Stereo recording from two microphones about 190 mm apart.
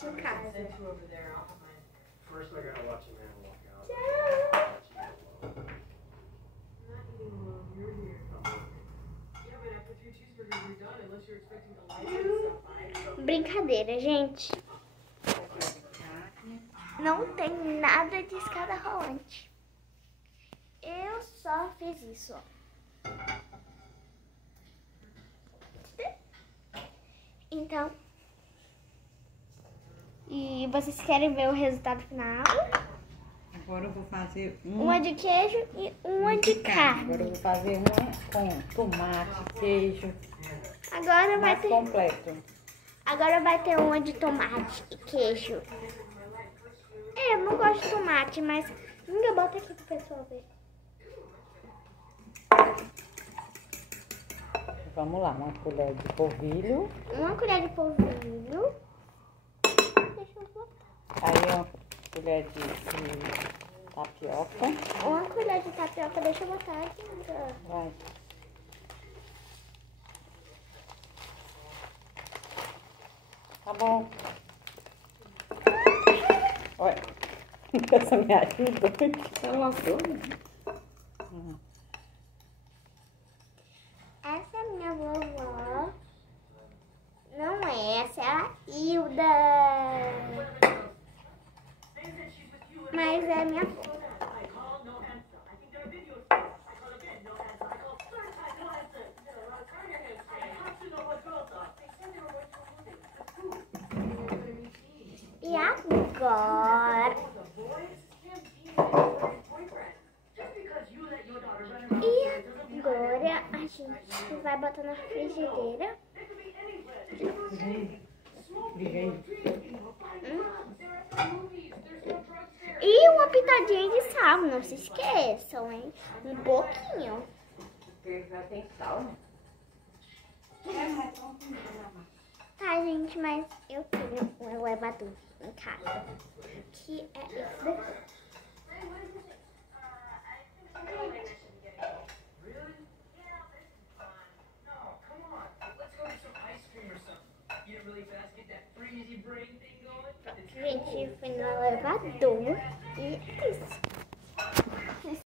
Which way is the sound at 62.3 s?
35° left (ahead or behind).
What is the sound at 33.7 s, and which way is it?
Speech, 60° left (ahead or behind).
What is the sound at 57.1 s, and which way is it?
Speech, 15° right (ahead or behind).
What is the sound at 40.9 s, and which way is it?
A woman's voice, 5° left (ahead or behind).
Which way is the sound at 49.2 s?
10° left (ahead or behind).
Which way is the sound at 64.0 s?
30° left (ahead or behind).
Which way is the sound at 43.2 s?
5° left (ahead or behind).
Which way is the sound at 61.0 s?
45° left (ahead or behind).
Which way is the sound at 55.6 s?
45° left (ahead or behind).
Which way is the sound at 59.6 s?
10° left (ahead or behind).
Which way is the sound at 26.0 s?
10° left (ahead or behind).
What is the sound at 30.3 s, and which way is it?
A woman's voice, 5° right (ahead or behind).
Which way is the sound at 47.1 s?
5° left (ahead or behind).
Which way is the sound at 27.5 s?
5° left (ahead or behind).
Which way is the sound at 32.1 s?
20° right (ahead or behind).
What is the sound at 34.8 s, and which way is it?
A child's voice, 30° right (ahead or behind).